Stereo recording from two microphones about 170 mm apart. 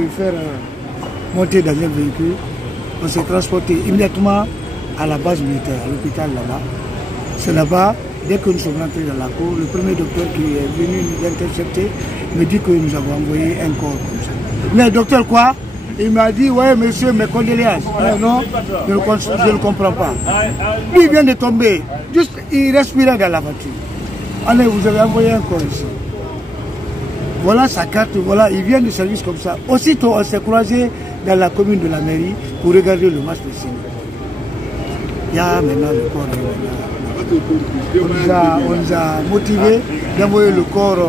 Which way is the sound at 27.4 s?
10° right (ahead or behind).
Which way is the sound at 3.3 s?
15° right (ahead or behind).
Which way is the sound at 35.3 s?
10° right (ahead or behind).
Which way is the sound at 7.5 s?
15° right (ahead or behind).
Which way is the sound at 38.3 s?
5° right (ahead or behind).